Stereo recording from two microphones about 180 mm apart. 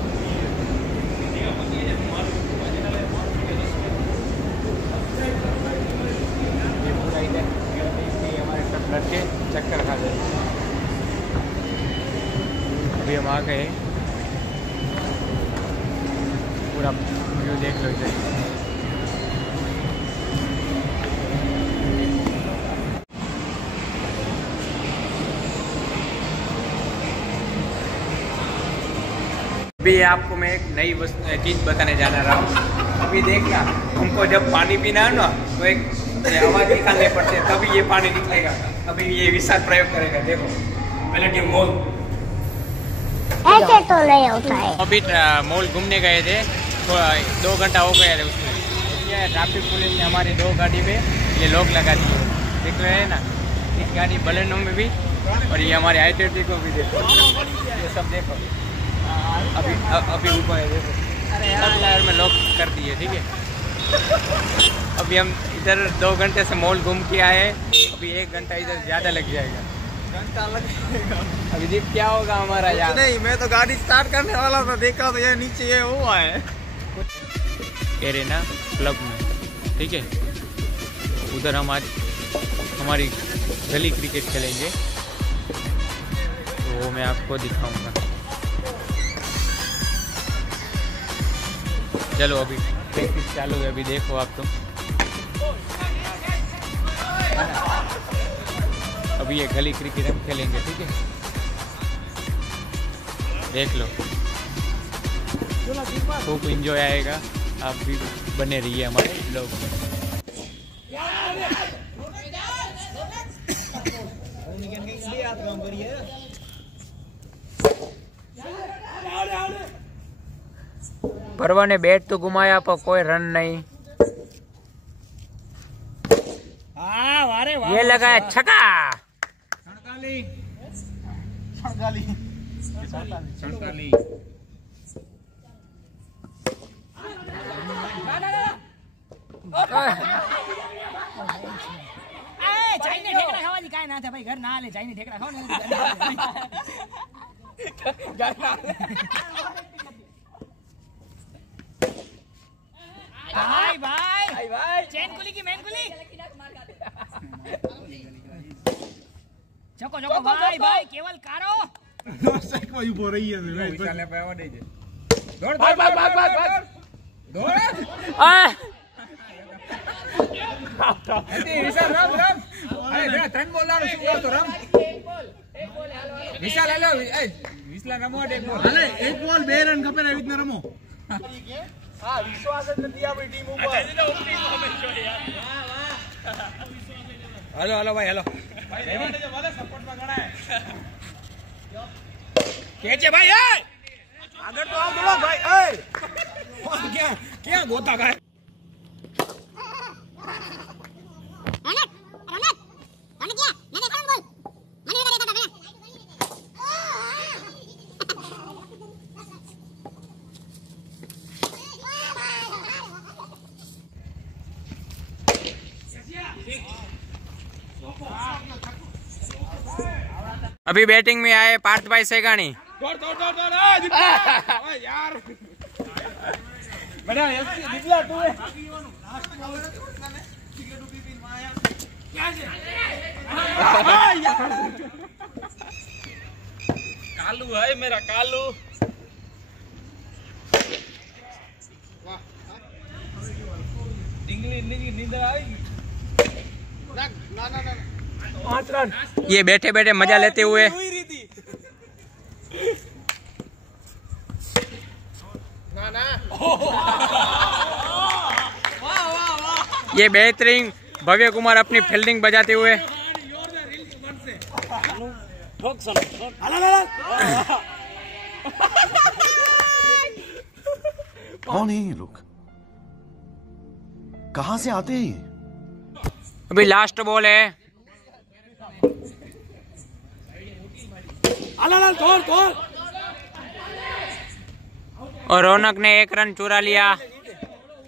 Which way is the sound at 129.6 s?
65° right (ahead or behind).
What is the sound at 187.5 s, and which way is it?
A man's voice, 85° left.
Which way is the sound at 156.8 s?
40° left (ahead or behind).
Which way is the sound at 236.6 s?
55° left (ahead or behind).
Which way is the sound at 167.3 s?
60° right (ahead or behind).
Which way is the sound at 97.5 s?
Centre (ahead or behind).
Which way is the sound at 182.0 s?
15° right (ahead or behind).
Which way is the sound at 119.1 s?
10° right (ahead or behind).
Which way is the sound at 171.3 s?
65° right (ahead or behind).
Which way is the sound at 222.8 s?
90° left.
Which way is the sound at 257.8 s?
10° left (ahead or behind).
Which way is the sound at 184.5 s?
45° left (ahead or behind).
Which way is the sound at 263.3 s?
65° left (ahead or behind).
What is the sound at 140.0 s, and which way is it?
Speech, 40° left (ahead or behind).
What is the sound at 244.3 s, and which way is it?
Vehicle, 40° right (ahead or behind).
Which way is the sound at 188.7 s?
20° left (ahead or behind).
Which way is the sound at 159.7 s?
50° right (ahead or behind).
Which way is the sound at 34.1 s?
5° left (ahead or behind).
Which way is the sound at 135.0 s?
15° left (ahead or behind).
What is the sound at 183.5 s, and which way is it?
Speech, 65° left (ahead or behind).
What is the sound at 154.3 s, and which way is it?
Speech, 50° left (ahead or behind).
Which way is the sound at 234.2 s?
35° left (ahead or behind).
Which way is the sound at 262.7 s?
60° left (ahead or behind).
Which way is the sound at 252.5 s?
40° left (ahead or behind).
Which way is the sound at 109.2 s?
Centre (ahead or behind).